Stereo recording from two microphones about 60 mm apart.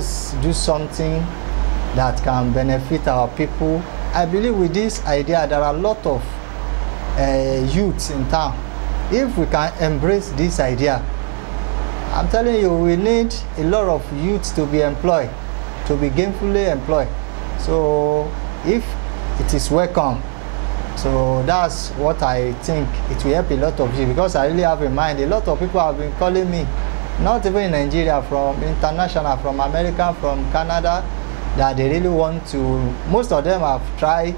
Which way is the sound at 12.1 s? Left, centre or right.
Right.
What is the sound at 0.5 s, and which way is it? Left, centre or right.
Speech, right.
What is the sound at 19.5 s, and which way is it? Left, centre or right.
Speech, right.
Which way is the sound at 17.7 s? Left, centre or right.
Right.